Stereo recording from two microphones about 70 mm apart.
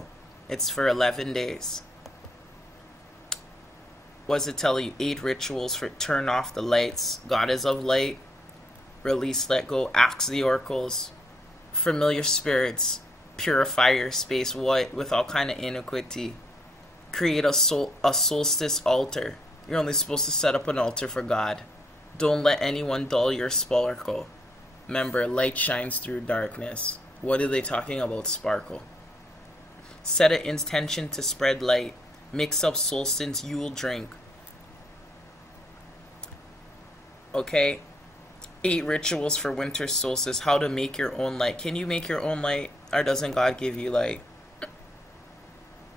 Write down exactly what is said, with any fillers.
It's for eleven days. What does it tell you? Eight rituals for turn off the lights. Goddess of light. Release, let go. Ask the oracles. Familiar spirits. Purify your space what with all kind of iniquity. Create a sol a solstice altar. You're only supposed to set up an altar for God. Don't let anyone dull your sparkle. Remember, light shines through darkness. What are they talking about, sparkle? Set an intention to spread light. Mix up solstice Yule drink. Okay. Eight rituals for winter solstice. How to make your own light. Can you make your own light? Or doesn't God give you light?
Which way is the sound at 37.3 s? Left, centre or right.
Centre.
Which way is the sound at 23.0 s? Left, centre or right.
Centre.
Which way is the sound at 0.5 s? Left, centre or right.
Centre.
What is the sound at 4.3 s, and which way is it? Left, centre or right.
Speech, centre.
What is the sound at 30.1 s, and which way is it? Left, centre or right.
Speech, centre.